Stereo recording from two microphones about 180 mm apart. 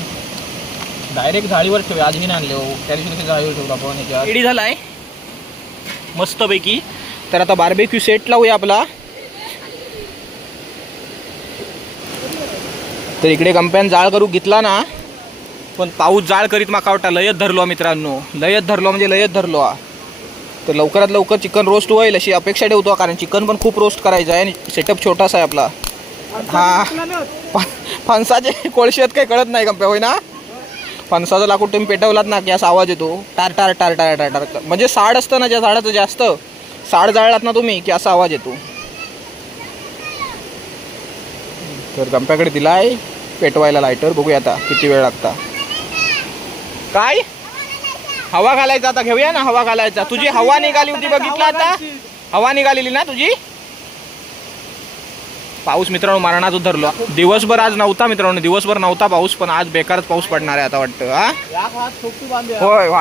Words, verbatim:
Direct जाळीवर ठेवूया, आधी नाही आणले हो, त्या दिवशी जाळीवर ठेवतो आपण. ह्याच्यात रेडी झाला आहे मस्तपैकी. तर आता बार्बेक्यू सेट लावूया आपला. तर इकडे कंप्यान जाळ करू घेतला ना, पण पाऊस जाळ करीत माका वाटता लयच धरलो मित्रांनो, लयच धरलो म्हणजे लयच धरलो. तर लवकरात लवकर चिकन रोस्ट होईल अशी अपेक्षा ठेवतो, कारण चिकन पण खूप रोस्ट करायचं आहे आणि सेटअप छोटासा आहे आपला. हा फणसाचे कोळशेत काही कळत नाही कंप्या होय ना. फणसाचा लाकूड तुम्ही पेटवलात ना की असा आवाज येतो टार टार टार टार टार टार, म्हणजे साड असतं ना ज्या झाडाचं जास्त साड जाळलात ना तुम्ही की असा आवाज येतो. तर कंप्याकडे दिला आहे पेटवायला लायटर, बघूया आता किती वेळ लागता. काय हवा घालायचा आता, घेऊया ना हवा घालायचा. तुझी हवा निघाली होती बघितला आता, हवा निघालेली ना तुझी. पाऊस मित्रांनो मरणाच धरलो. दिवसभर आज नव्हता मित्रांनो, दिवसभर नव्हता पाऊस, पण आज बेकारच पाऊस पडणार आहे आता वाटतं. हा होय.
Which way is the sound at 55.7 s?
5° left (ahead or behind).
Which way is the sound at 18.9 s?
10° left (ahead or behind).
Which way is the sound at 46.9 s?
Centre (ahead or behind).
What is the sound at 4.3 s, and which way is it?
Speech, centre (ahead or behind).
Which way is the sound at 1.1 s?
25° left (ahead or behind).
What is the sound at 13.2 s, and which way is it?
Speech, centre (ahead or behind).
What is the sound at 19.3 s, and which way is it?
Speech, centre (ahead or behind).